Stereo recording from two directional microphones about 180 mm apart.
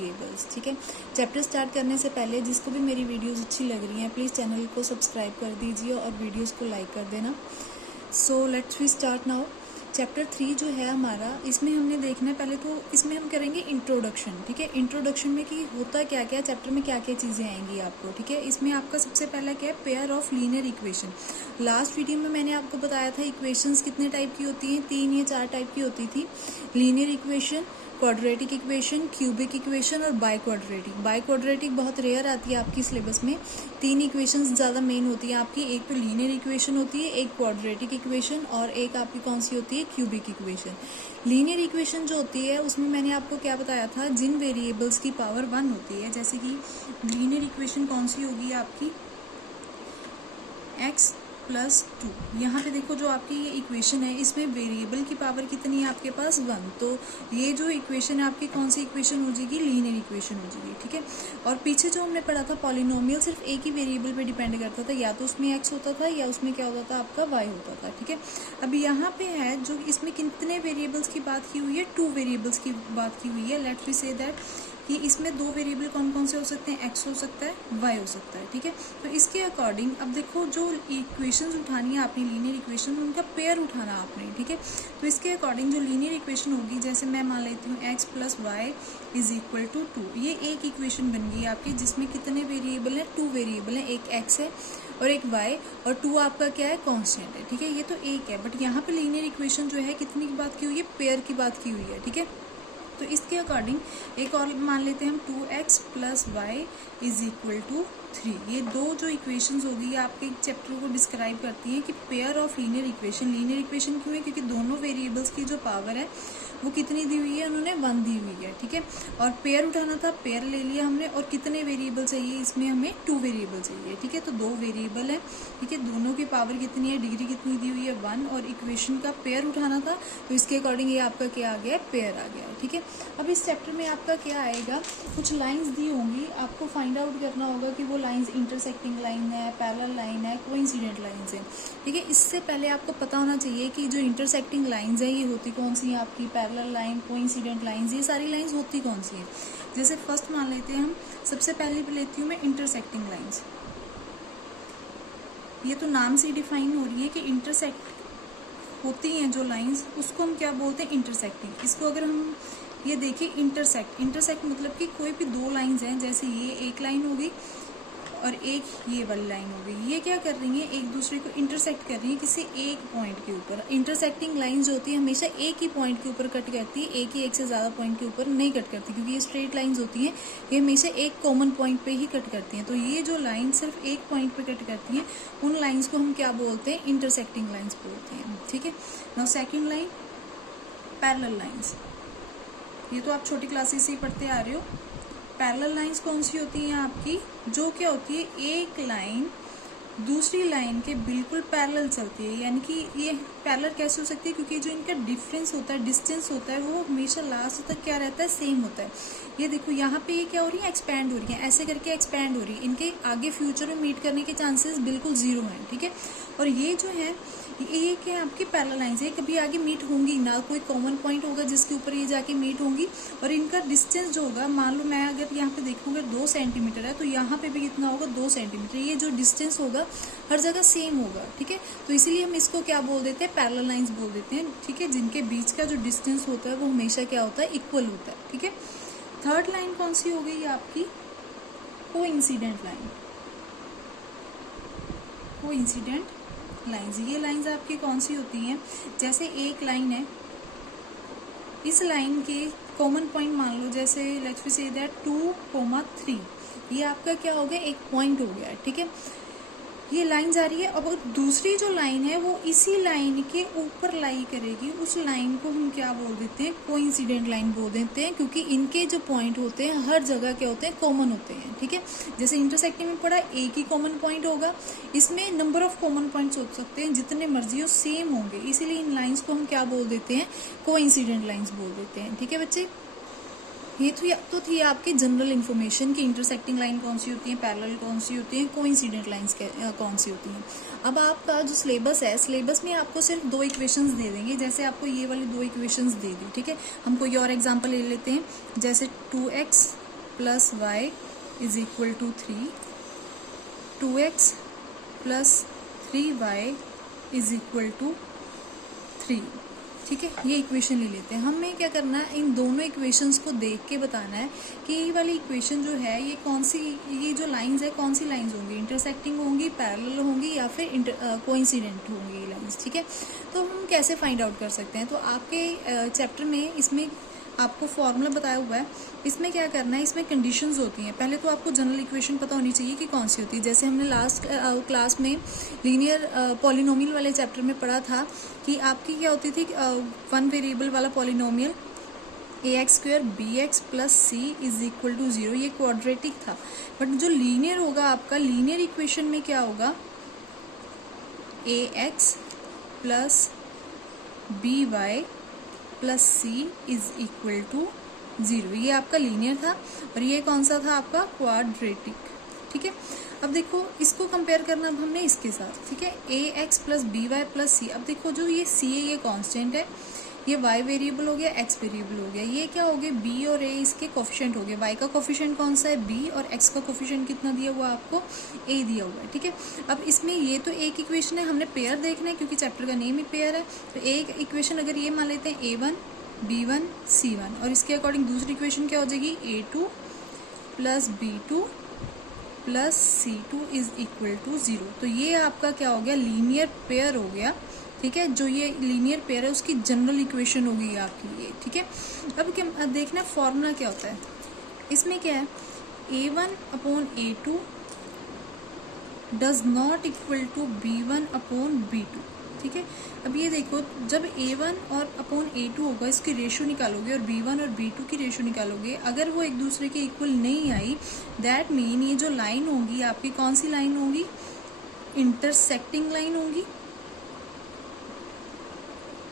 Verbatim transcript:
Variables. ठीक है, chapter start करने से पहले जिसको भी मेरी वीडियोस अच्छी लग रही हैं प्लीज़ चैनल को सब्सक्राइब कर दीजिए और वीडियोस को लाइक कर देना। So let's we start now. Chapter three जो है हमारा, इसमें हमने देखना है पहले तो इसमें हम करेंगे इंट्रोडक्शन। ठीक है, इंट्रोडक्शन में कि होता क्या क्या, चैप्टर में क्या क्या चीज़ें आएंगी आपको। ठीक है, इसमें आपका सबसे पहला क्या है, pair of linear equation. Last video में मैंने आपको बताया था इक्वेशंस कितने टाइप की होती हैं, तीन या चार टाइप की होती थी। Linear equation, quadratic equation, cubic equation और बाई क्वाड्रेटिक। बाई क्वाड्रेटिक बहुत रेयर आती है आपकी सिलेबस में। तीन इक्वेशंस ज़्यादा मेन होती है आपकी, एक तो लीनियर इक्वेशन होती है, एक क्वाड्रेटिक इक्वेशन और एक आपकी कौन सी होती है, क्यूबिक इक्वेशन। लीनियर इक्वेशन जो होती है उसमें मैंने आपको क्या बताया था, जिन वेरिएबल्स की पावर वन होती है, जैसे कि लीनियर इक्वेशन कौन सी होगी आपकी, एक्स प्लस टू। यहाँ पे देखो जो आपकी ये इक्वेशन है इसमें वेरिएबल की पावर कितनी है आपके पास, वन। तो ये जो इक्वेशन है आपकी कौन सी इक्वेशन हो जाएगी, लीनियर इक्वेशन हो जाएगी। ठीक है, और पीछे जो हमने पढ़ा था पॉलिनोमियल सिर्फ एक ही वेरिएबल पे डिपेंड करता था, या तो उसमें एक्स होता था या उसमें क्या होता था आपका वाई होता था। ठीक है, अब यहाँ पे है जो इसमें कितने वेरिएबल्स की बात की हुई है, टू वेरिएबल्स की बात की हुई है। लेट्स वी से दैट कि इसमें दो वेरिएबल कौन कौन से हो सकते हैं, एक्स हो सकता है, वाई हो सकता है। ठीक है, तो इसके अकॉर्डिंग अब देखो जो इक्वेशंस उठानी है आपने लीनियर इक्वेशन, उनका पेयर उठाना आपने। ठीक है, तो इसके अकॉर्डिंग जो लीनियर इक्वेशन होगी, जैसे मैं मान लेती हूँ x plus Y is equal to to, ये एक इक्वेशन बन गई आपकी जिसमें कितने वेरिएबल हैं, टू वेरिएबल हैं, एक एक्स है और एक वाई, और टू आपका क्या है, कांस्टेंट है। ठीक है, ये तो एक है, बट यहाँ पे लीनियर इक्वेशन जो है कितनी की बात की हुई है, पेयर की बात की हुई है। ठीक है, तो इसके अकॉर्डिंग एक और मान लेते हैं हम, to x plus Y is equal to three. ये दो जो इक्वेशंस होगी आपके चैप्टर को डिस्क्राइब करती हैं कि pair of linear equation. Linear equation क्यों है, क्योंकि दोनों वेरिएबल्स की जो पावर है वो कितनी दी हुई है, उन्होंने वन दी हुई है। ठीक है, और पेयर उठाना था, पेयर ले लिया हमने, और कितने वेरिएबल चाहिए, इसमें हमें टू वेरिएबल चाहिए। ठीक है, तो दो वेरिएबल है। ठीक है, दोनों की पावर कितनी है, डिग्री कितनी दी हुई है, वन, और इक्वेशन का पेयर उठाना था, तो इसके अकॉर्डिंग ये आपका क्या आ गया, पेयर आ गया। ठीक है, अब इस चैप्टर में आपका क्या आएगा, कुछ लाइन्स दी होंगी, आपको फाइंड आउट करना होगा कि वो लाइन्स इंटरसेक्टिंग लाइन है, पैरेलल लाइन है, कोइंसिडेंट लाइन्स है। ठीक है, इससे पहले आपको पता होना चाहिए कि जो इंटरसेक्टिंग लाइन्स है ये होती कौन सी है आपकी, पैरेलल लाइन, कोइंसिडेंट लाइन्स, ये सारी लाइन्स होती कौन सी है। जैसे फर्स्ट मान लेते हैं हम, सबसे पहले पे लेती हूँ मैं इंटरसेक्टिंग लाइन्स। ये तो नाम से डिफाइन हो रही है कि इंटरसेक्ट होती हैं जो लाइन्स, उसको हम क्या बोलते हैं, इंटरसेक्टिंग। इसको अगर हम ये देखिए, इंटरसेक्ट, इंटरसेक्ट मतलब कि कोई भी दो लाइन्स हैं, जैसे ये एक लाइन होगी और एक ये वाली लाइन हो गई, ये क्या कर रही है, एक दूसरे को इंटरसेक्ट कर रही है किसी एक पॉइंट के ऊपर। इंटरसेक्टिंग लाइंस जो होती है हमेशा एक ही पॉइंट के ऊपर कट करती है, एक ही एक से ज़्यादा पॉइंट के ऊपर नहीं कट करती, क्योंकि ये स्ट्रेट लाइंस होती हैं, ये हमेशा एक कॉमन पॉइंट पे ही कट करती हैं। तो ये जो लाइन सिर्फ एक पॉइंट पे कट करती हैं, उन लाइन्स को हम क्या बोलते हैं, इंटरसेक्टिंग लाइन्स बोलते हैं। ठीक है, now second line, parallel lines. ये तो आप छोटी क्लासेस से ही पढ़ते आ रहे हो। पैरेलल लाइंस कौन सी होती हैं आपकी, जो क्या होती है, एक लाइन दूसरी लाइन के बिल्कुल पैरेलल चलती है। यानी कि ये पैरेलल कैसे हो सकती है, क्योंकि जो इनका डिफरेंस होता है, डिस्टेंस होता है, वो हमेशा लास्ट तक क्या रहता है, सेम होता है। ये देखो यहाँ पे ये क्या हो रही है, एक्सपैंड हो रही है, ऐसे करके एक्सपैंड हो रही है, इनके आगे फ्यूचर में मीट करने के चांसेस बिल्कुल जीरो हैं। ठीक है, और ये जो है ये क्या है, आपकी पैरेलल लाइंस है, कभी आगे मीट होंगी ना, कोई कॉमन पॉइंट होगा जिसके ऊपर ये जाके मीट होंगी। और इनका डिस्टेंस जो होगा, मान लो मैं अगर यहाँ पे देखूंगा दो सेंटीमीटर है, तो यहाँ पे भी कितना होगा, दो सेंटीमीटर। ये जो डिस्टेंस होगा हर जगह सेम होगा, ठीक है। तो इसीलिए हम इसको क्या बोल देते हैं, पैरेलल लाइंस बोल देते हैं, ठीक है, जिनके बीच का जो डिस्टेंस होता है वो हमेशा क्या होता है, इक्वल होता है, ठीक है। थर्ड लाइन कौन सी हो गई आपकी, कोइंसिडेंट लाइन, कोइंसिडेंट लाइंस। ये लाइंस आपकी कौन सी होती हैं, जैसे एक लाइन है, इस लाइन के कॉमन पॉइंट मान लो, जैसे let's we say that two comma three, ये आपका क्या हो गया, एक पॉइंट हो गया, ठीक है। ये लाइन जा रही है, अब दूसरी जो लाइन है वो इसी लाइन के ऊपर लाई करेगी, उस लाइन को हम क्या बोल देते हैं, कोइंसिडेंट लाइन बोल देते हैं, क्योंकि इनके जो पॉइंट होते हैं हर जगह क्या होते हैं, कॉमन होते हैं, ठीक है। जैसे इंटरसेक्टिंग में पढ़ा, एक ही कॉमन पॉइंट होगा, इसमें नंबर ऑफ कॉमन पॉइंट्स हो सकते हैं, जितने मर्जी हो सेम होंगे, इसीलिए इन लाइन्स को हम क्या बोल देते हैं, कोइंसिडेंट लाइन्स बोल देते हैं, ठीक है बच्चे। ये तो, तो थी आपकी जनरल इन्फॉर्मेशन की इंटरसेक्टिंग लाइन कौन सी होती है, पैरेलल कौन सी होती है, कोइंसिडेंट लाइंस कौन सी होती हैं। अब आपका जो सिलेबस है, सिलेबस में आपको सिर्फ दो इक्वेशंस दे देंगे, जैसे आपको ये वाली दो इक्वेशंस दे दी, ठीक है। हम कोई और एग्जांपल ले लेते हैं, जैसे to x plus Y is equal to three, to x plus three Y is equal to three, ठीक है। ये इक्वेशन ले लेते हैं। हमें क्या करना है, इन दोनों इक्वेशंस को देख के बताना है कि ये वाली इक्वेशन जो है ये कौन सी, ये जो लाइंस है कौन सी लाइंस होंगी, इंटरसेक्टिंग होंगी, पैरेलल होंगी, या फिर कोइंसिडेंट होंगी ये लाइंस, ठीक है। तो हम कैसे फाइंड आउट कर सकते हैं, तो आपके चैप्टर में इसमें आपको फॉर्मूला बताया हुआ है, इसमें क्या करना है, इसमें कंडीशंस होती हैं। पहले तो आपको जनरल इक्वेशन पता होनी चाहिए कि कौन सी होती है। जैसे हमने लास्ट क्लास में लीनियर पॉलिनोमियल वाले चैप्टर में पढ़ा था कि आपकी क्या होती थी, वन वेरिएबल वाला polynomial A x square B x plus C is equal to zero, ये क्वाड्रेटिक था। बट जो लीनियर होगा आपका, लीनियर इक्वेशन में क्या होगा, ए x plus B Y plus C is equal to zero, ये आपका लीनियर था, और ये कौन सा था आपका, क्वाड्रेटिक, ठीक है। अब देखो इसको कंपेयर करना अब हमने इसके साथ, ठीक है, ए x plus B Y plus सी। अब देखो जो ये सी है ये कांस्टेंट है, ये y वेरिएबल हो गया, x वेरिएबल हो गया, ये क्या हो गए, b और a इसके कोफिशिएंट हो गए। y का कोफिशिएंट कौन सा है, b, और x का कोफिशिएंट कितना दिया हुआ आपको, a दिया हुआ है, ठीक है। अब इसमें ये तो एक इक्वेशन है, हमने पेयर देखना है क्योंकि चैप्टर का नेम ही पेयर है। तो एक इक्वेशन अगर ये मान लेते हैं ए वन बी वन सी वन, और इसके अकॉर्डिंग दूसरी इक्वेशन क्या हो जाएगी, ए two plus B two plus C two is equal to zero. तो ये आपका क्या हो गया, लीनियर पेयर हो गया, ठीक है। जो ये लीनियर पेयर है उसकी जनरल इक्वेशन होगी आपकी ये, ठीक है। अब क्या देखना फॉर्मूला क्या होता है, इसमें क्या है, ए one upon A to does not equal to be one upon B to, ठीक है। अब ये देखो, जब ए वन और अपॉन ए टू होगा इसकी रेशियो निकालोगे, और बी वन और बी टू की रेशियो निकालोगे, अगर वो एक दूसरे के इक्वल नहीं आई, दैट मीन ये जो लाइन होगी आपकी कौन सी लाइन होगी, इंटरसेक्टिंग लाइन होगी,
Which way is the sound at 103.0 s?
65° right (ahead or behind).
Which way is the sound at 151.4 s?
65° right (ahead or behind).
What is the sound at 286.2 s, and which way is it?
A woman's voice, 55° right (ahead or behind).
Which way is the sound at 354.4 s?
60° right (ahead or behind).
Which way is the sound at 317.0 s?
60° right (ahead or behind).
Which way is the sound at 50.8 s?
75° right (ahead or behind).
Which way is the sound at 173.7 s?
50° right (ahead or behind).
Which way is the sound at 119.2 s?
60° right (ahead or behind).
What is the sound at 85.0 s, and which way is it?
Speech, 70° right (ahead or behind).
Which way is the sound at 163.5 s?
70° right (ahead or behind).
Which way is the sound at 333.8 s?
60° right (ahead or behind).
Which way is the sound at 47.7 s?
90° right.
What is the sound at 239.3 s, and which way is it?
A woman's voice, 60° right (ahead or behind).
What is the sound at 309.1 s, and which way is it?
Speech, 60° right (ahead or behind).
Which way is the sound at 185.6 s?
60° right (ahead or behind).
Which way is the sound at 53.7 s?
65° right (ahead or behind).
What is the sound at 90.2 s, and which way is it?
Speech, 65° right (ahead or behind).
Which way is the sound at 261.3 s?
55° right (ahead or behind).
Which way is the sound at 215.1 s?
50° right (ahead or behind).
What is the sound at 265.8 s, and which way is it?
A woman's voice, 55° right (ahead or behind).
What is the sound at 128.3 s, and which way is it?
Speech, 55° right (ahead or behind).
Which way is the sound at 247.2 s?
55° right (ahead or behind).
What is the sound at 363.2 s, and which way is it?
Speech, 65° right (ahead or behind).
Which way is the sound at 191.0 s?
65° right (ahead or behind).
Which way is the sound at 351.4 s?
65° right (ahead or behind).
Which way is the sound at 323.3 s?
55° right (ahead or behind).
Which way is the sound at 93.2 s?
60° right (ahead or behind).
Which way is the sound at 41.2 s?
45° right (ahead or behind).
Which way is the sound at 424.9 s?
65° right (ahead or behind).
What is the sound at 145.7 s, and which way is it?
A woman's voice, 45° right (ahead or behind).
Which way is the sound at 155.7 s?
70° right (ahead or behind).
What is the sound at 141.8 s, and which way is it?
Speech, 55° right (ahead or behind).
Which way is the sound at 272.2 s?
55° right (ahead or behind).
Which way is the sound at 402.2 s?
65° right (ahead or behind).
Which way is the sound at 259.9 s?
50° right (ahead or behind).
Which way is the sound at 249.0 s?
55° right (ahead or behind).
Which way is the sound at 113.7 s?
60° right (ahead or behind).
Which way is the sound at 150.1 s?
75° right (ahead or behind).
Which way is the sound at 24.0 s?
55° right (ahead or behind).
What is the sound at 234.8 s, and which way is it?
Speech, 55° right (ahead or behind).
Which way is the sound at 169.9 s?
60° right (ahead or behind).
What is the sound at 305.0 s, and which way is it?
Speech, 65° right (ahead or behind).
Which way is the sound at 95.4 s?
55° right (ahead or behind).